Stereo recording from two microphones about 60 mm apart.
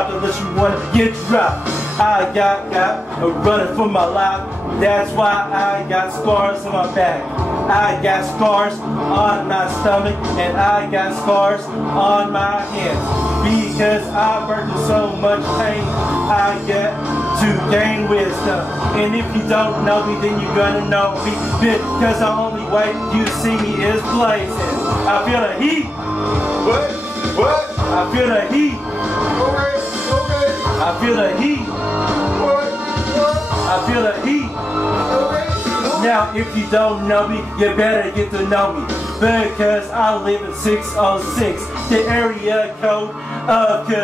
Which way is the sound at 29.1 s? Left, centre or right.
Right.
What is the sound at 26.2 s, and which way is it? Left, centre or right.
Music, right.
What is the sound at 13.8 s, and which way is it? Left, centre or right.
Music, left.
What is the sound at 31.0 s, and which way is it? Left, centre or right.
Music, centre.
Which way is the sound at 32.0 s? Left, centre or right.
Right.